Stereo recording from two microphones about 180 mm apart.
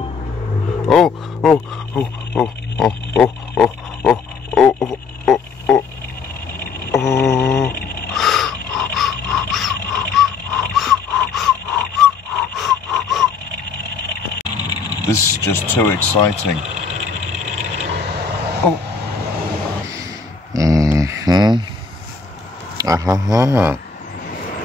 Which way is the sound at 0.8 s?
Centre (ahead or behind).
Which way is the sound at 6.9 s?
15° left (ahead or behind).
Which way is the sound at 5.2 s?
5° left (ahead or behind).